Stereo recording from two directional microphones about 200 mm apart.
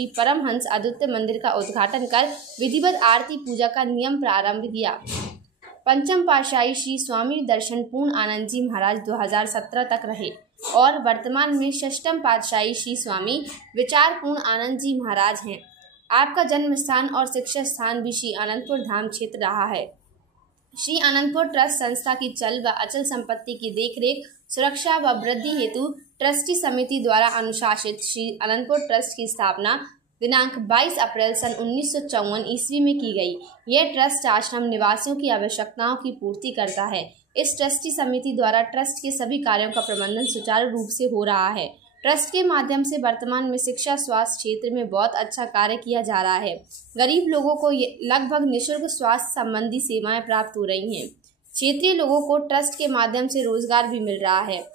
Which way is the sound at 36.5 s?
25° right (ahead or behind).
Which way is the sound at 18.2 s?
25° right (ahead or behind).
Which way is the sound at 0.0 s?
25° right (ahead or behind).